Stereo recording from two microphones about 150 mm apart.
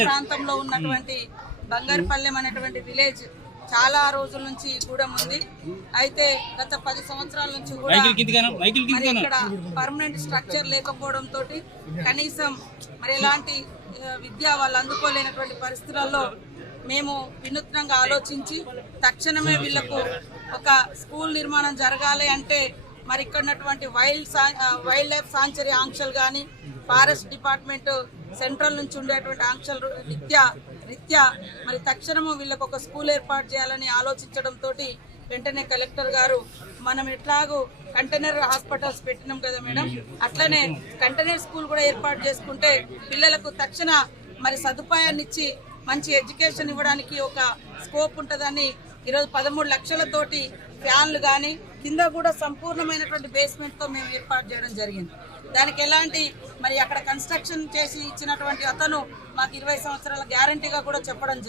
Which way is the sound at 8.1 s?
50° left (ahead or behind).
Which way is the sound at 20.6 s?
40° left (ahead or behind).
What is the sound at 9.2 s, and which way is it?
A man's voice, 30° left (ahead or behind).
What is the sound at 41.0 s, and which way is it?
A man's voice, 30° left (ahead or behind).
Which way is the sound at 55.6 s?
40° left (ahead or behind).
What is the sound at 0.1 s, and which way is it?
A man's voice, 30° left (ahead or behind).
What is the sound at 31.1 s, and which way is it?
A man's voice, 30° left (ahead or behind).